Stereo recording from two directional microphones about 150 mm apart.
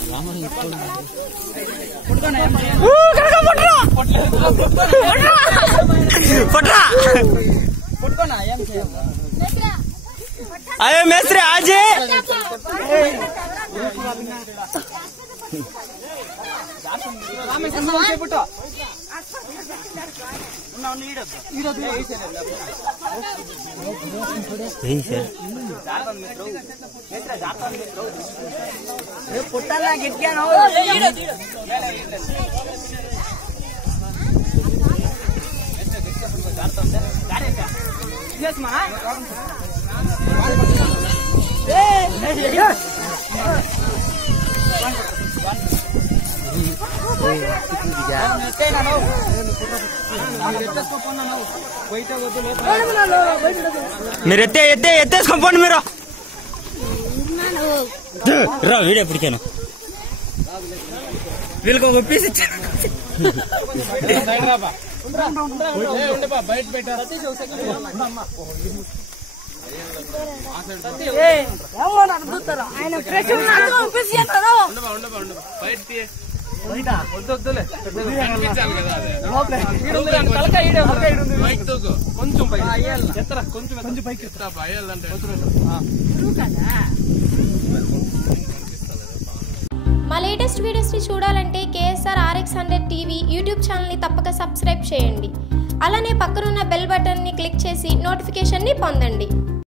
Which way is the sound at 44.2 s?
45° left (ahead or behind).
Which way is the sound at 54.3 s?
5° left (ahead or behind).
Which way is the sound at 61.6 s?
80° left.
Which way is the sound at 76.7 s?
5° left (ahead or behind).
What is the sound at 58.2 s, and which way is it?
Speech, 25° left (ahead or behind).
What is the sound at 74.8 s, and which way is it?
Speech, 35° right (ahead or behind).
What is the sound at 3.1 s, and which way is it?
Speech, 5° right (ahead or behind).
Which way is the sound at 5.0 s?
15° left (ahead or behind).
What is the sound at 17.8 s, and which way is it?
Speech, 30° right (ahead or behind).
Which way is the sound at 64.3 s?
40° right (ahead or behind).